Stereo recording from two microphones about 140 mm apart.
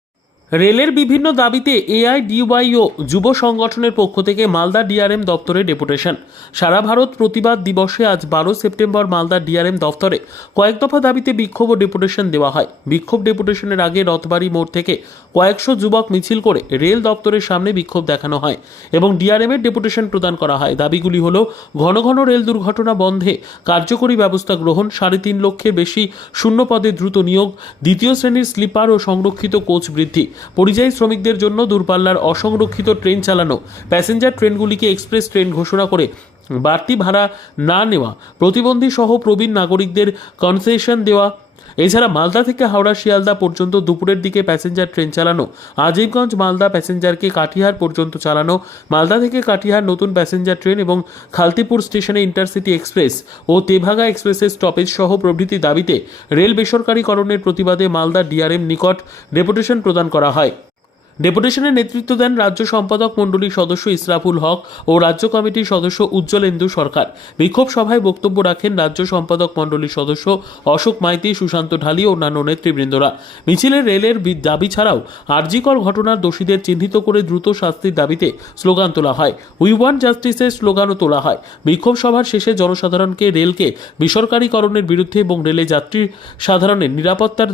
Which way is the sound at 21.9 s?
30° left (ahead or behind).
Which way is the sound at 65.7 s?
25° left (ahead or behind).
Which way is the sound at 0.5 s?
20° left (ahead or behind).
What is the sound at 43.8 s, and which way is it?
Speech, 20° left (ahead or behind).